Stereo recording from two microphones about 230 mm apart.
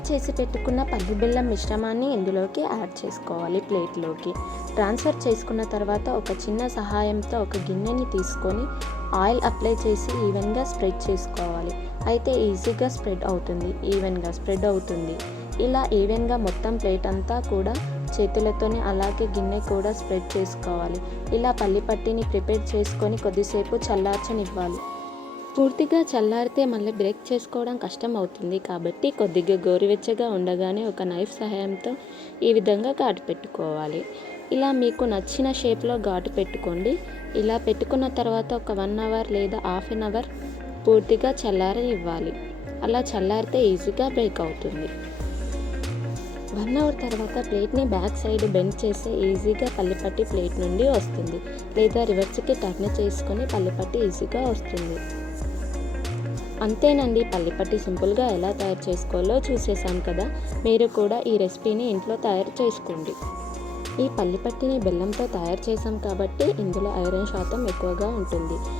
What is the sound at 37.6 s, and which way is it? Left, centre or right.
Speech, right.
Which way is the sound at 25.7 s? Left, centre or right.
Centre.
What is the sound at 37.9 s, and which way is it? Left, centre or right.
A woman's voice, centre.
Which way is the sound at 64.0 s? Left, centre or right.
Centre.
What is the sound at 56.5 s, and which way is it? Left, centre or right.
Speech, centre.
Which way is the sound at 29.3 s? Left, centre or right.
Right.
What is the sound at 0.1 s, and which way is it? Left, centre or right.
Speech, centre.